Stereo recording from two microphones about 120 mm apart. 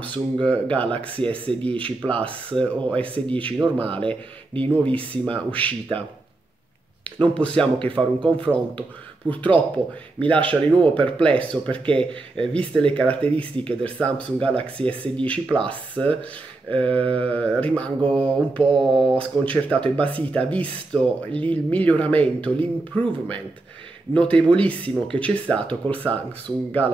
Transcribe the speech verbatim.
Samsung Galaxy S dieci Plus o S dieci normale di nuovissima uscita. Non possiamo che fare un confronto. Purtroppo mi lascia di nuovo perplesso perché eh, viste le caratteristiche del Samsung Galaxy S dieci Plus eh, rimango un po' sconcertato e basita, visto il miglioramento, l'improvement notevolissimo che c'è stato col Samsung Galaxy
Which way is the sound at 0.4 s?
10° left (ahead or behind).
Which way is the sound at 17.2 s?
10° left (ahead or behind).